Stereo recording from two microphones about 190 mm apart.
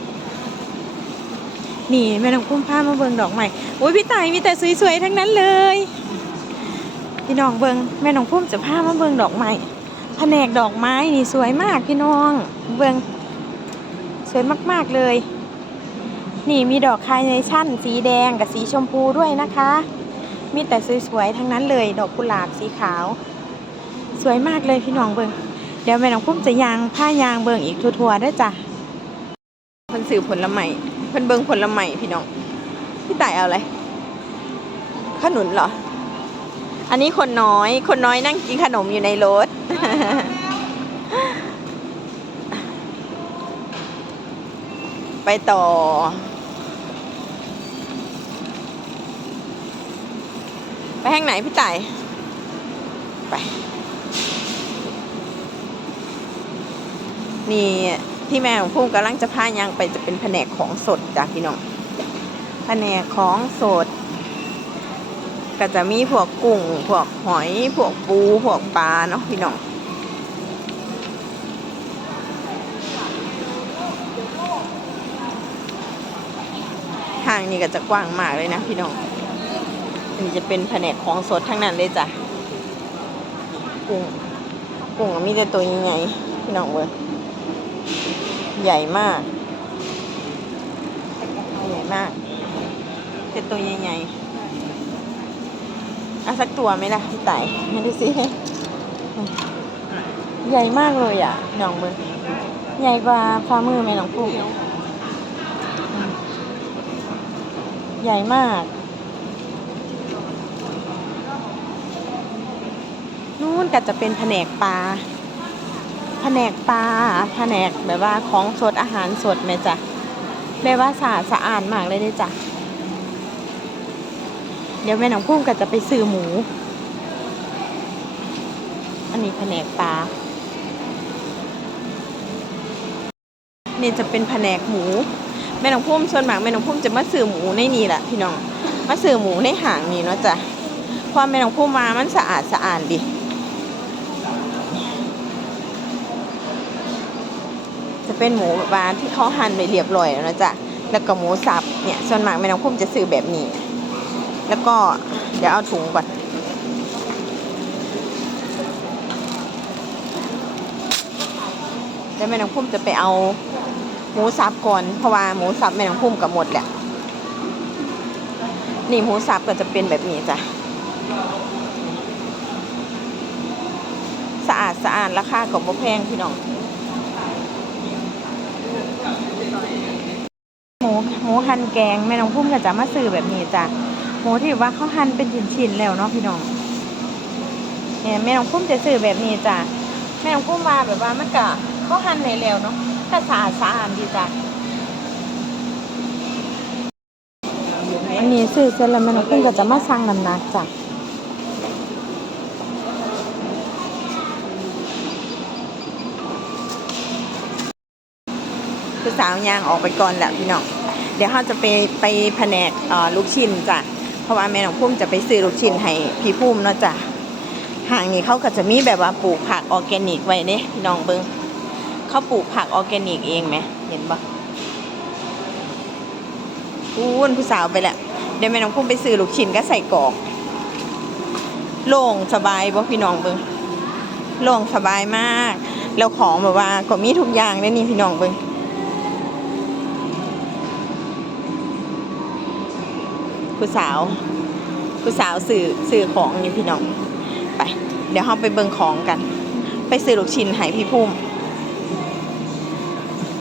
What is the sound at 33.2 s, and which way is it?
Speech, 5° left (ahead or behind).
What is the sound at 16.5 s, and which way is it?
Speech, 5° left (ahead or behind).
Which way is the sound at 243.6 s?
Centre (ahead or behind).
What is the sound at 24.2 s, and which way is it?
A woman's voice, 10° right (ahead or behind).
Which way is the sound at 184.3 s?
5° right (ahead or behind).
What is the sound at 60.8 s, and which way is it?
Speech, 10° right (ahead or behind).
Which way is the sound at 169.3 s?
Centre (ahead or behind).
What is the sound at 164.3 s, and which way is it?
Speech, 5° left (ahead or behind).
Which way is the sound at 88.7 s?
20° left (ahead or behind).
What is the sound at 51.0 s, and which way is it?
Speech, centre (ahead or behind).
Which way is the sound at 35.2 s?
5° left (ahead or behind).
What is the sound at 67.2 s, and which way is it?
Speech, centre (ahead or behind).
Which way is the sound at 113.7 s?
Centre (ahead or behind).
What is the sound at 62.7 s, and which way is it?
Speech, 15° right (ahead or behind).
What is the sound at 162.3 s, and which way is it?
Speech, 5° right (ahead or behind).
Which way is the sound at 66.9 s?
20° right (ahead or behind).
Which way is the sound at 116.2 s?
Centre (ahead or behind).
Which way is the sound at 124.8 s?
Centre (ahead or behind).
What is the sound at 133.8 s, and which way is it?
A woman's voice, centre (ahead or behind).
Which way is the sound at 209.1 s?
10° left (ahead or behind).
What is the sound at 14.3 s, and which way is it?
Speech, 5° left (ahead or behind).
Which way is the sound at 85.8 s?
15° right (ahead or behind).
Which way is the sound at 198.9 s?
25° left (ahead or behind).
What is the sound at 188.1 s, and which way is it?
Speech, 5° right (ahead or behind).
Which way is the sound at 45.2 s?
Centre (ahead or behind).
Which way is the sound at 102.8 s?
15° left (ahead or behind).